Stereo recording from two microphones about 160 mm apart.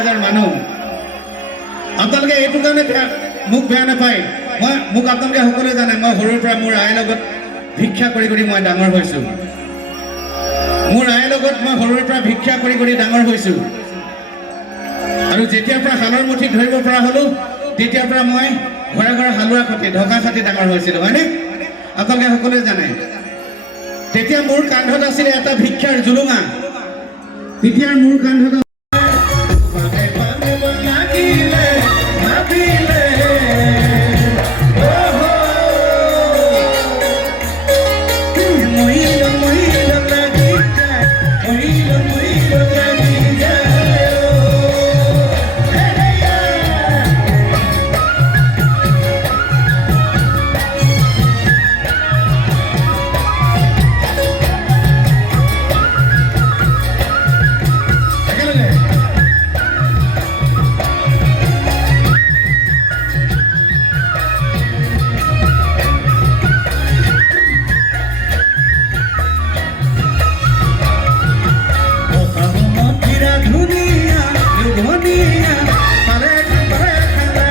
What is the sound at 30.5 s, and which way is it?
Music, 35° left (ahead or behind).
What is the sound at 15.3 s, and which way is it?
A man's voice, 50° left (ahead or behind).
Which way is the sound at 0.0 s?
50° left (ahead or behind).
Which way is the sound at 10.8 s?
45° left (ahead or behind).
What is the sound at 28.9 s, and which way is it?
Music, 40° left (ahead or behind).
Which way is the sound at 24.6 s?
50° left (ahead or behind).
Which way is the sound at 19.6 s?
35° left (ahead or behind).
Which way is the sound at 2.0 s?
50° left (ahead or behind).